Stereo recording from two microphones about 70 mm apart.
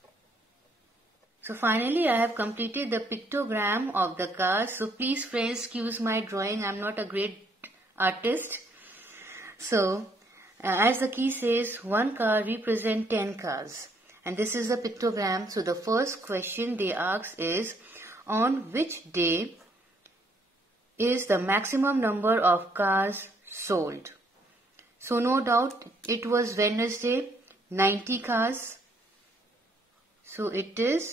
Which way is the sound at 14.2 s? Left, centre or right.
Right.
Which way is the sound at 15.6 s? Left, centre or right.
Right.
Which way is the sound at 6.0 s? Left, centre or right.
Right.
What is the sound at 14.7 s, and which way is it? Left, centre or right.
A woman's voice, right.